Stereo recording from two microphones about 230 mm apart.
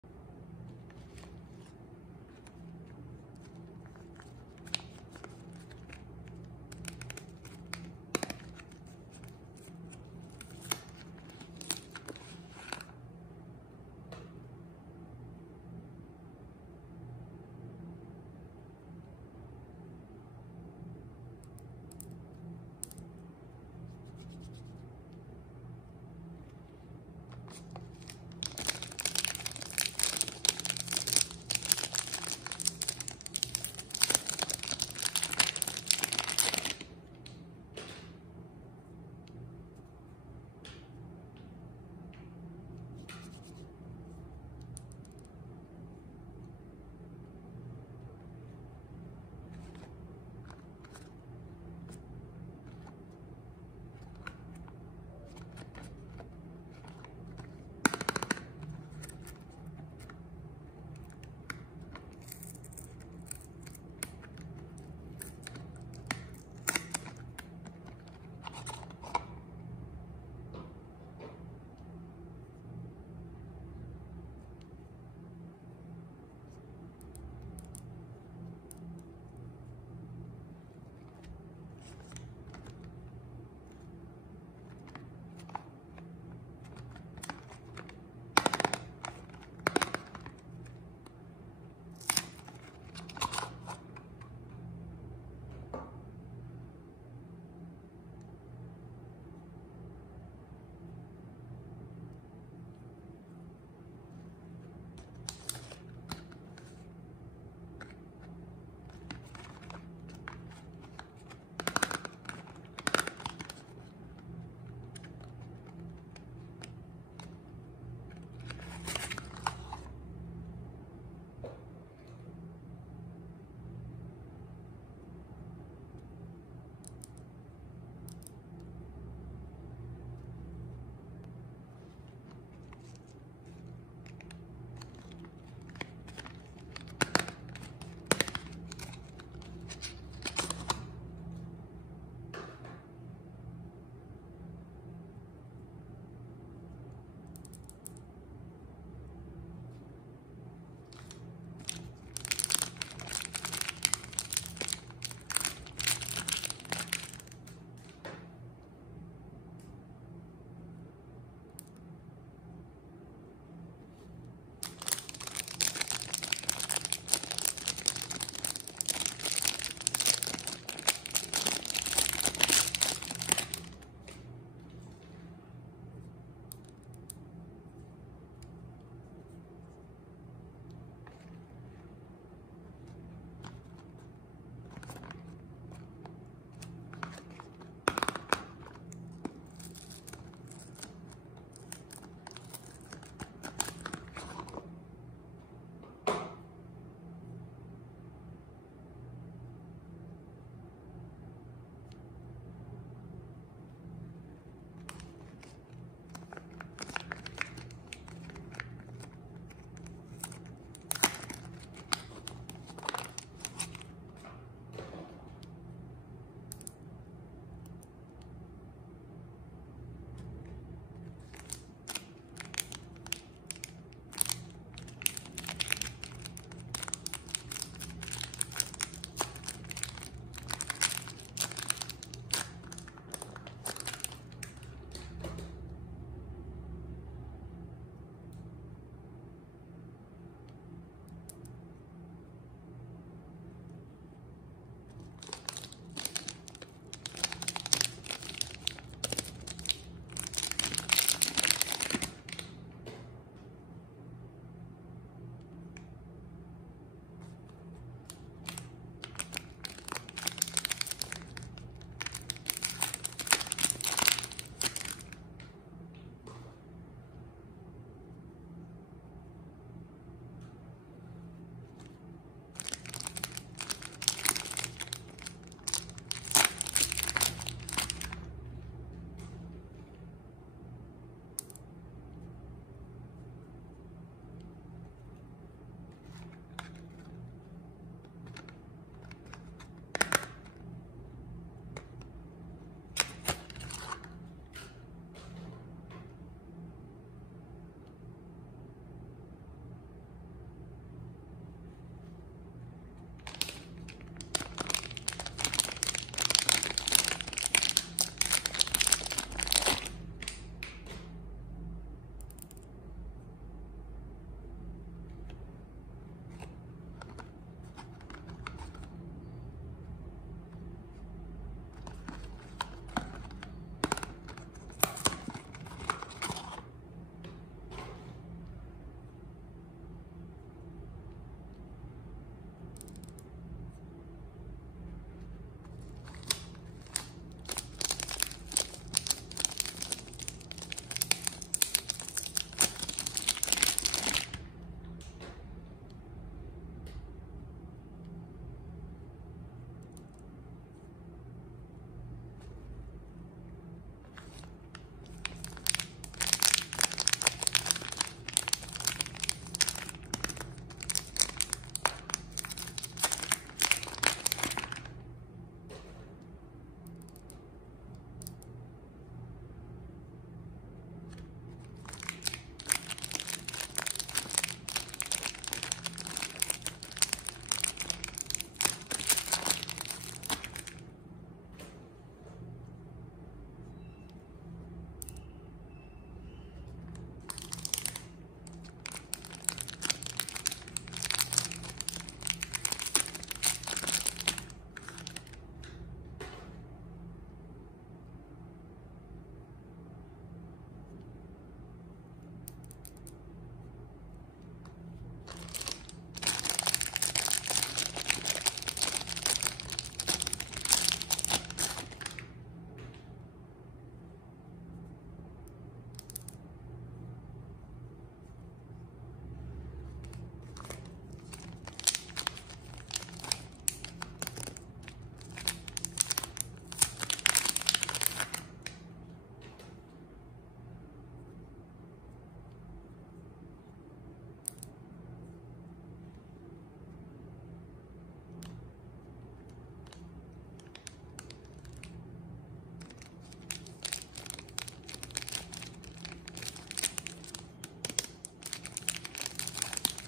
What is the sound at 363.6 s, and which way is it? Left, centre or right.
Crumpling, centre.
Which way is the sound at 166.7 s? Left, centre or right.
Centre.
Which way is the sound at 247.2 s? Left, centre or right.
Centre.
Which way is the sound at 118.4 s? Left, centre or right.
Centre.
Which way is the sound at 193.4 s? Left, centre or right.
Centre.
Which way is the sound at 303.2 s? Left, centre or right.
Centre.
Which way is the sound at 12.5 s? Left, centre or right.
Left.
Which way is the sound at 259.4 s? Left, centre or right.
Centre.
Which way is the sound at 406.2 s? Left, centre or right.
Centre.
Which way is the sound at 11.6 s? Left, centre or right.
Centre.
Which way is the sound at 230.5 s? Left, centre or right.
Centre.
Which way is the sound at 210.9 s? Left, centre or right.
Centre.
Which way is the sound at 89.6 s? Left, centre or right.
Centre.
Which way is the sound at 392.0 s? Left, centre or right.
Centre.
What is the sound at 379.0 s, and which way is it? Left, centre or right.
Crumpling, centre.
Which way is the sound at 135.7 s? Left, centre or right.
Centre.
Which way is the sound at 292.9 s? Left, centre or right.
Centre.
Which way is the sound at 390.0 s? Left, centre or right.
Centre.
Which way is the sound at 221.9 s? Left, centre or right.
Centre.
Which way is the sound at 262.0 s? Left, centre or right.
Centre.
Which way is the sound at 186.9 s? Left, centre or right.
Centre.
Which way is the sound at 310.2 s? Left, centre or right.
Left.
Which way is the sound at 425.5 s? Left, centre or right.
Centre.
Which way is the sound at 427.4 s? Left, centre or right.
Left.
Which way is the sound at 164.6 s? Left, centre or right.
Centre.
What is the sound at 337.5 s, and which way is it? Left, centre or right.
Crumpling, centre.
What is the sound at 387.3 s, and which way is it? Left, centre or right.
Crunch, centre.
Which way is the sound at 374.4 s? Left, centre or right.
Centre.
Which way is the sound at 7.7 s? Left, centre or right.
Centre.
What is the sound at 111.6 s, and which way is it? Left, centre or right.
Typing, centre.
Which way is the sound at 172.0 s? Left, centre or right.
Centre.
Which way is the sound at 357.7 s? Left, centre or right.
Centre.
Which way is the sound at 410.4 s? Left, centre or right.
Centre.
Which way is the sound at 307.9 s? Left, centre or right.
Centre.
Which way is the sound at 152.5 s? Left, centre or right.
Centre.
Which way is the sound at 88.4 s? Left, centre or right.
Centre.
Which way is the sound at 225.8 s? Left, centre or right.
Centre.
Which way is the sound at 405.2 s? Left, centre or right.
Centre.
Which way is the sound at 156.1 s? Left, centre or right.
Left.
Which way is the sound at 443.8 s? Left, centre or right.
Centre.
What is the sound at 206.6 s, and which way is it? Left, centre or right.
Crumpling, centre.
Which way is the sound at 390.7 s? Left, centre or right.
Centre.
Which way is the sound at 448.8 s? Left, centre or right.
Centre.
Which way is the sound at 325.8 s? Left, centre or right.
Centre.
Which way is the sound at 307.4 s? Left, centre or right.
Centre.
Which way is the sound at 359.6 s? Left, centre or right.
Centre.